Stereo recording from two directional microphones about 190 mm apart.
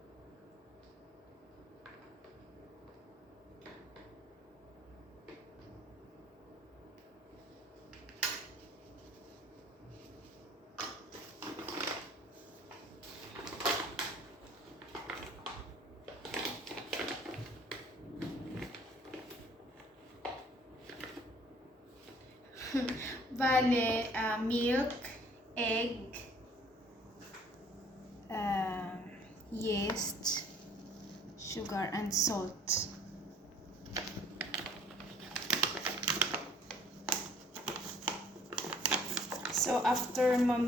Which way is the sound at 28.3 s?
15° left (ahead or behind).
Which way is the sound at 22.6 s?
15° left (ahead or behind).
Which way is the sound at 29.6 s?
15° left (ahead or behind).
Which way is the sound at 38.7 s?
5° right (ahead or behind).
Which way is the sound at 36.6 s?
5° right (ahead or behind).